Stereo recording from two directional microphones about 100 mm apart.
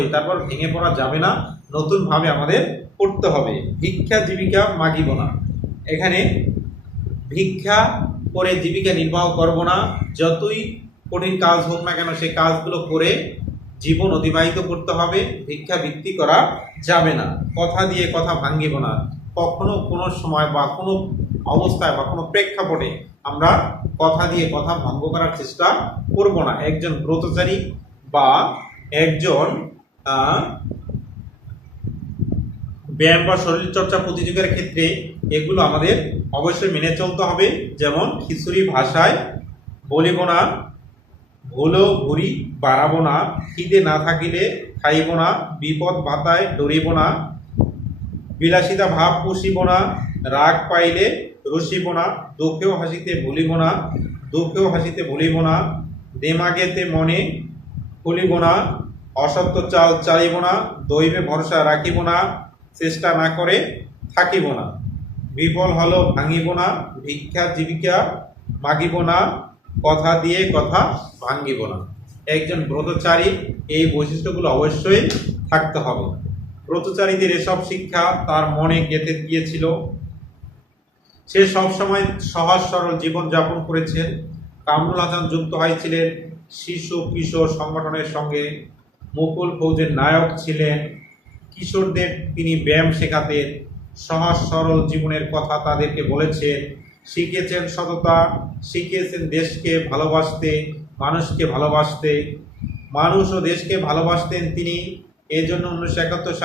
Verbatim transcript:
তারপর ভেঙে পড়া যাবে না, নতুনভাবে আমাদের পড়তে হবে। ভিক্ষা জীবিকা মাগিব না, এখানে ভিক্ষা করে জীবিকা নির্বাহ করব না, যতই কঠিন কাজ হোক না কেন সেই কাজগুলো করে জীবন অতিবাহিত করতে হবে, ভিক্ষা বৃত্তি করা যাবে না। কথা দিয়ে কথা ভাঙিব না, কখনো কোনো সময় বা কোনো অবস্থায় বা কোনো প্রেক্ষাপটে আমরা কথা দিয়ে কথা ভঙ্গ করার চেষ্টা করব না। একজন ব্রতচারী বা একজন ব্যায়াম বা শরীরচর্চা প্রতিযোগিতার ক্ষেত্রে এগুলো আমাদের অবশ্যই মেনে চলতে হবে। যেমন খিচুড়ি ভাষায় বলিব না, ভুলো ভুরি বাড়াবো না, খিদে না থাকিলে খাইব না, বিপদ ভাতায় ডরিব না, বিলাসিতা ভাব পুষিব না, রাগ পাইলে রসিব না, দুঃখেও হাসিতে ভুলিব না, দুঃখেও হাসিতে ভুলিব না, দেমাগেতে মনে ভুলিব না, অসত্য চাল চালিব না, দৈবে ভরসা রাখিব না, চেষ্টা না করে থাকিব না, বিফল হলো ভাঙিব না, ভিক্ষা জীবিকা মাগিব না, কথা দিয়ে কথা ভাঙিব না। একজন ব্রতচারী এই বৈশিষ্ট্যগুলো অবশ্যই থাকতে হবে। ব্রতচারীদের এসব শিক্ষা তার মনে গেঁথে দিয়েছিল। সে সবসময় সহজ সরল জীবনযাপন করেছেন। কামরুল হাসান যুক্ত হয়েছিলেন শিশু কিশোর সংগঠনের সঙ্গে, মুকুল ফৌজের নায়ক ছিলেন। কিশোরদের তিনি ব্যায়াম শেখাতেন, সহজ সরল জীবনের কথা তাদেরকে বলেছেন, শিখিয়েছেন সততা, শিখিয়েছেন দেশকে ভালোবাসতে, মানুষকে ভালোবাসতে, মানুষ ও দেশকে ভালোবাসতেন তিনি। এই জন্য উনিশশো একাত্তর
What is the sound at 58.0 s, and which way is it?
Speech, 20° left (ahead or behind).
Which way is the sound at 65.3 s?
30° left (ahead or behind).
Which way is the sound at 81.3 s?
20° left (ahead or behind).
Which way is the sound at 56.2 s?
20° left (ahead or behind).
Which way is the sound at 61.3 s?
15° left (ahead or behind).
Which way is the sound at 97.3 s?
20° left (ahead or behind).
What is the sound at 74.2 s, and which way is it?
A man's voice, 15° left (ahead or behind).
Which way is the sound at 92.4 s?
15° left (ahead or behind).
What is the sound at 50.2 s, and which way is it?
Speech, 15° left (ahead or behind).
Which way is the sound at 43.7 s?
15° left (ahead or behind).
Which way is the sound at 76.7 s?
20° left (ahead or behind).